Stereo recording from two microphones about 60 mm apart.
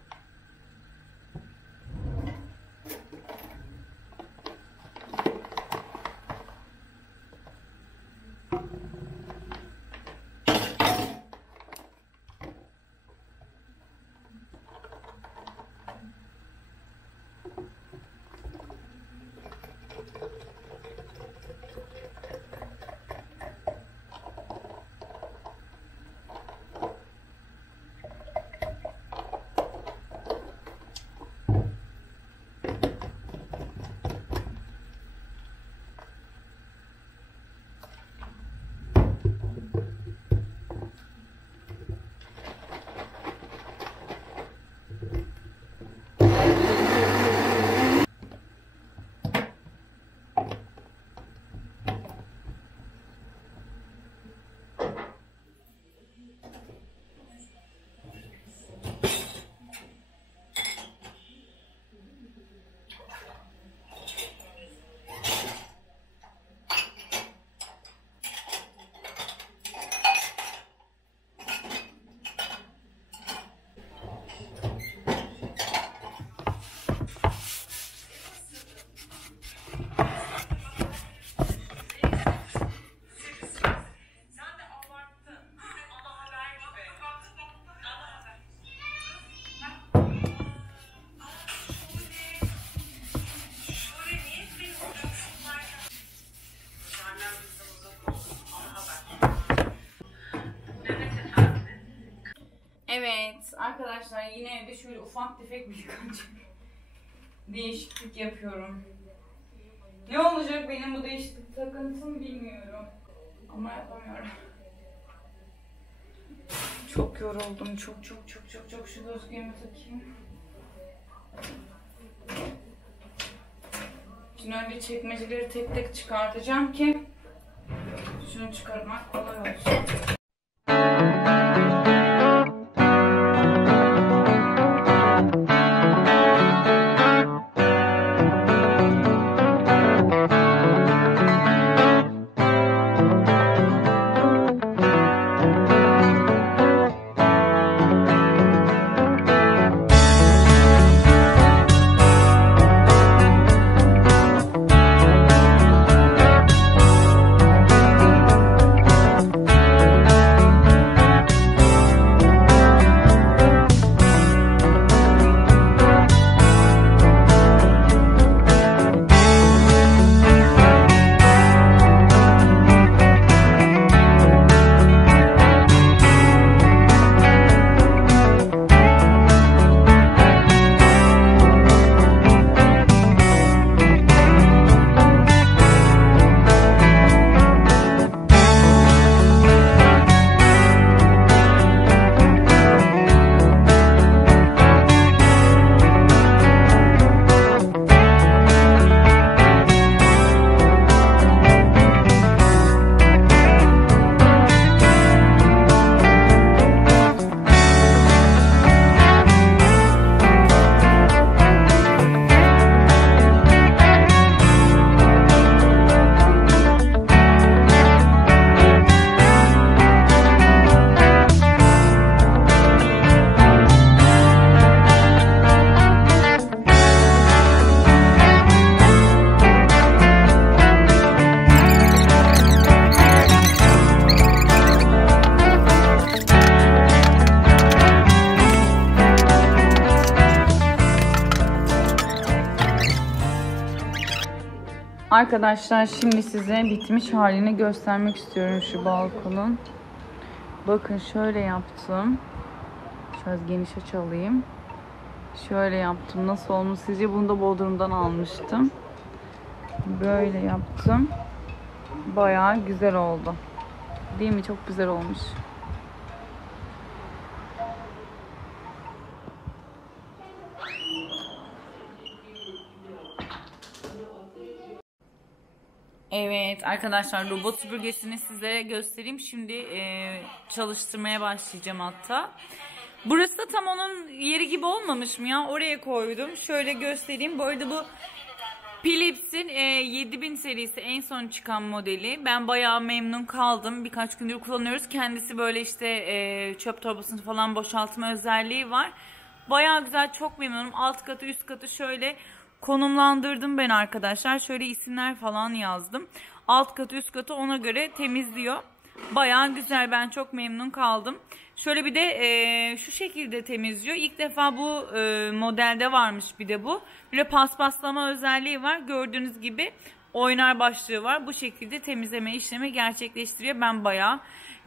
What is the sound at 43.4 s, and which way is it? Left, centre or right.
Rub, right.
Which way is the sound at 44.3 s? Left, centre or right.
Right.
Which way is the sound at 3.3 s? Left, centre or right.
Centre.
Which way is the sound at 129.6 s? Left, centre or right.
Centre.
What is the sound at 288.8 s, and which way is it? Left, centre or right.
A woman's voice, right.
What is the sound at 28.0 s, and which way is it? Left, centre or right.
Drip, right.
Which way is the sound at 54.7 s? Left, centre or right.
Right.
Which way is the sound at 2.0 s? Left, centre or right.
Right.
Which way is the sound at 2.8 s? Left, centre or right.
Right.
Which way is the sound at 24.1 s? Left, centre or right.
Centre.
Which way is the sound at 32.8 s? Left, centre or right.
Centre.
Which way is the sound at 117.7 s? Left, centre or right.
Centre.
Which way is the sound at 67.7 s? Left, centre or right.
Right.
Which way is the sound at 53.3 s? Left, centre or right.
Right.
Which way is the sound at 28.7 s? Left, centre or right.
Right.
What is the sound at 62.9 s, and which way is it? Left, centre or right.
Bathtub, right.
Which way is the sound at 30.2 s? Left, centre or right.
Centre.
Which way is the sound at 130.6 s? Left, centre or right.
Centre.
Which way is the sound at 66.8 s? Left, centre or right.
Right.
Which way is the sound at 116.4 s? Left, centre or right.
Centre.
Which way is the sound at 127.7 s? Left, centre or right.
Centre.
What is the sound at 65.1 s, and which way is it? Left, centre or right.
Music, centre.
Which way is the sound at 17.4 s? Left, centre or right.
Right.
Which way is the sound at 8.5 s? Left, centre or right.
Right.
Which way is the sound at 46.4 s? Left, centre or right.
Centre.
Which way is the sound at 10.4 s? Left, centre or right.
Right.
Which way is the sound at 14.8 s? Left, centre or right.
Right.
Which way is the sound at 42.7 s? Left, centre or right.
Right.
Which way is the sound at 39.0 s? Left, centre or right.
Right.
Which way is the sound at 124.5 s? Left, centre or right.
Centre.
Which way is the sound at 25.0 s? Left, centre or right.
Centre.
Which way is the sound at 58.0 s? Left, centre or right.
Right.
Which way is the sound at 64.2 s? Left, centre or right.
Right.